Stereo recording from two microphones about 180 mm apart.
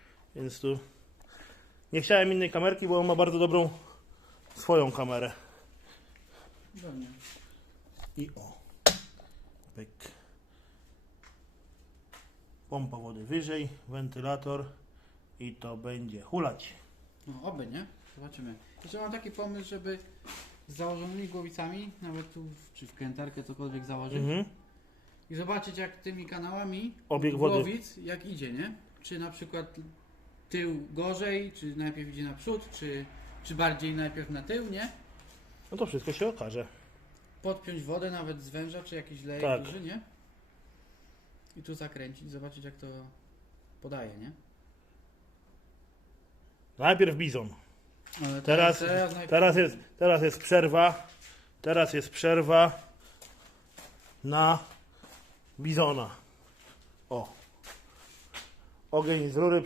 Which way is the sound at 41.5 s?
55° left (ahead or behind).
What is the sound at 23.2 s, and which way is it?
Speech, 35° left (ahead or behind).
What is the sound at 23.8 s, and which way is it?
A man's voice, 50° left (ahead or behind).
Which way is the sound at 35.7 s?
10° right (ahead or behind).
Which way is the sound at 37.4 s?
55° left (ahead or behind).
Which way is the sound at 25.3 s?
55° left (ahead or behind).